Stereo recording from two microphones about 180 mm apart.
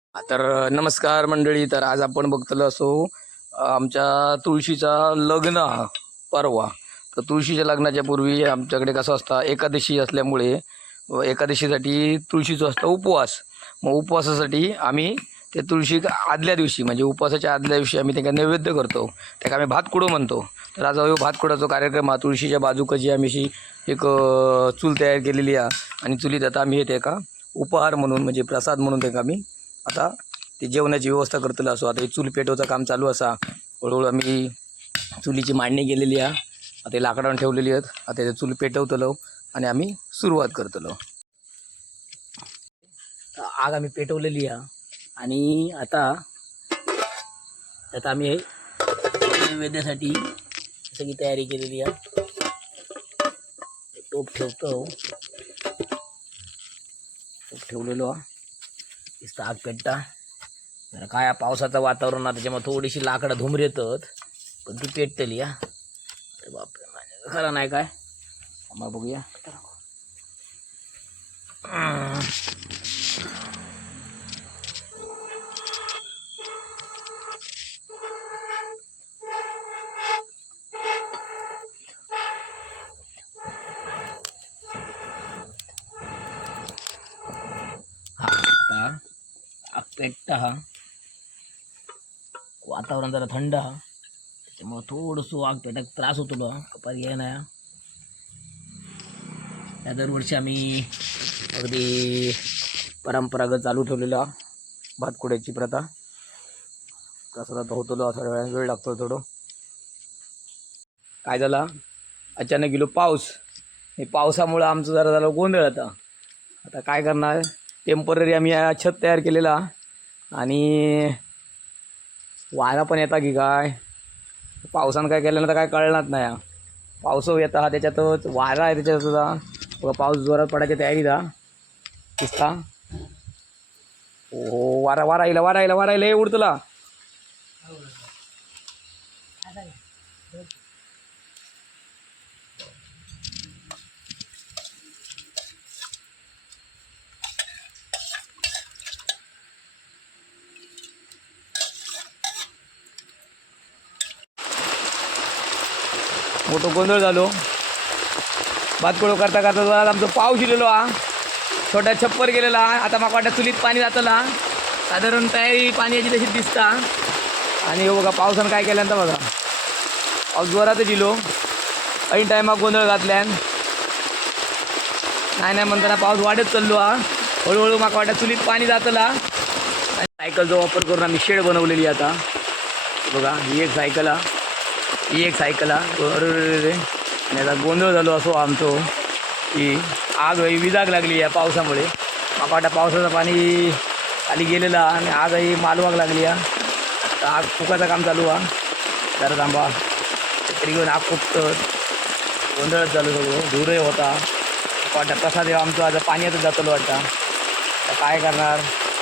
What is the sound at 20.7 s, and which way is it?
A man's voice, centre (ahead or behind).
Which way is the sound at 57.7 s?
15° left (ahead or behind).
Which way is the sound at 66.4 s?
10° right (ahead or behind).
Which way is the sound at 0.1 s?
Centre (ahead or behind).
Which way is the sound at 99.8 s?
55° left (ahead or behind).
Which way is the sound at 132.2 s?
40° right (ahead or behind).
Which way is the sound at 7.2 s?
25° right (ahead or behind).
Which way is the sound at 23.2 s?
5° left (ahead or behind).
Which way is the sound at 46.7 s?
15° right (ahead or behind).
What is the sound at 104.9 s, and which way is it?
A man's voice, 10° left (ahead or behind).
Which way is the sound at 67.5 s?
15° left (ahead or behind).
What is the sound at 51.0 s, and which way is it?
Music, centre (ahead or behind).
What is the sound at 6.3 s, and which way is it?
Speech, 5° right (ahead or behind).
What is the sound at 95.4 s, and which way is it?
Speech, 40° left (ahead or behind).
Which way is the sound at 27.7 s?
5° left (ahead or behind).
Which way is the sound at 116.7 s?
5° left (ahead or behind).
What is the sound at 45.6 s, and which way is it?
Speech, 15° left (ahead or behind).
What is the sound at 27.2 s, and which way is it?
Cricket, 15° right (ahead or behind).